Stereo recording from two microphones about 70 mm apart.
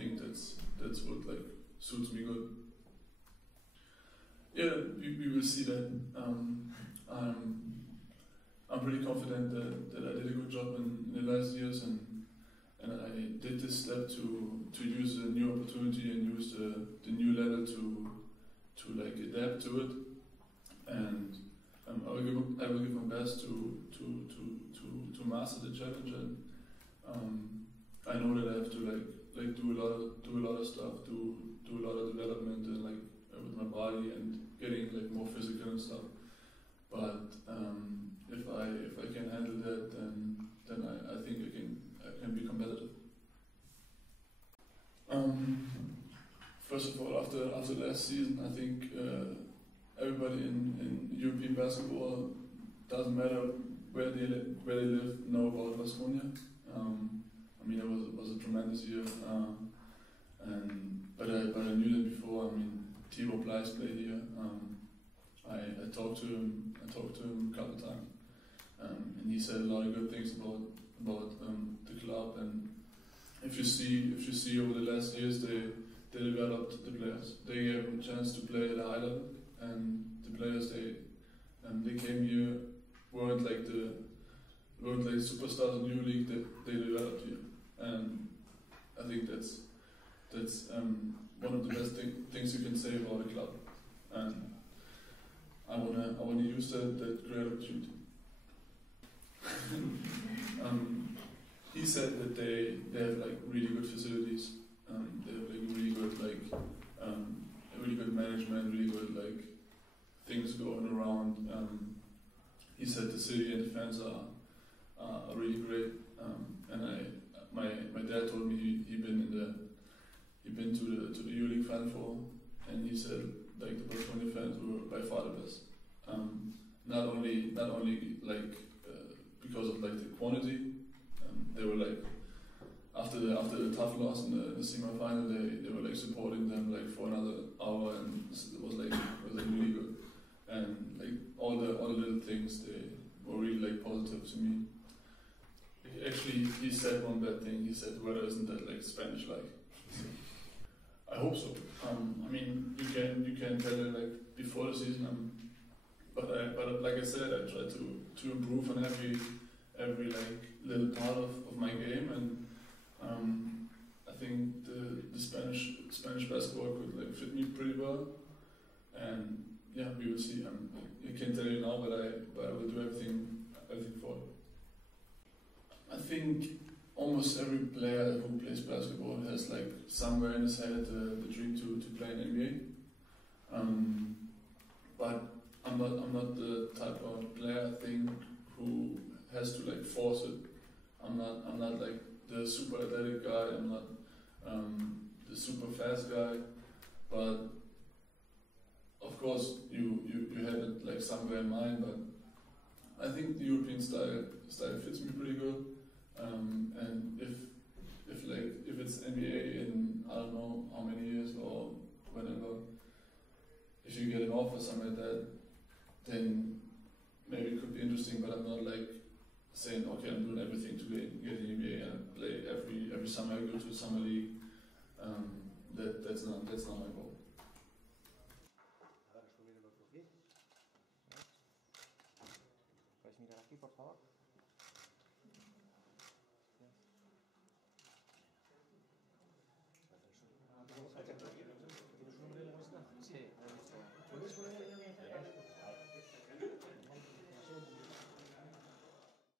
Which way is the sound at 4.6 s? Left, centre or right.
Centre.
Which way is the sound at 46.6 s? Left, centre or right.
Centre.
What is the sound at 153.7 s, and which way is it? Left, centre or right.
A man's voice, centre.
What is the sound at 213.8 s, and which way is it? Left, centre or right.
A man's voice, centre.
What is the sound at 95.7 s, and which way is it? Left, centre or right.
A man's voice, centre.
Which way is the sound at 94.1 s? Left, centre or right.
Centre.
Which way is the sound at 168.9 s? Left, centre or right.
Centre.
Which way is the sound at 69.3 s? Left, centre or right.
Centre.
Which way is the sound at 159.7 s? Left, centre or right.
Centre.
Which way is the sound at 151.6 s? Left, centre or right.
Centre.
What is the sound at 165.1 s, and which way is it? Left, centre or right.
A man's voice, centre.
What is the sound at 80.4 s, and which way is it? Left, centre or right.
A man's voice, centre.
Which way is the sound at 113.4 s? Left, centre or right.
Centre.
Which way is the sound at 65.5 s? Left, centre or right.
Centre.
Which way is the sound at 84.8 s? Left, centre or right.
Centre.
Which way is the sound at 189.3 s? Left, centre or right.
Centre.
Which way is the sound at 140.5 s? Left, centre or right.
Centre.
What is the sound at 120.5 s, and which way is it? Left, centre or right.
A man's voice, centre.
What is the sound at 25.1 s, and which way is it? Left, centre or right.
A man's voice, centre.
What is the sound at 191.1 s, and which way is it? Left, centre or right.
A man's voice, centre.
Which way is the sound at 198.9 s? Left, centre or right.
Centre.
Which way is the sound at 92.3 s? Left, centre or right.
Centre.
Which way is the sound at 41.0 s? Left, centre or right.
Centre.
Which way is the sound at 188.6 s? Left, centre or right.
Right.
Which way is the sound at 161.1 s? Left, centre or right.
Centre.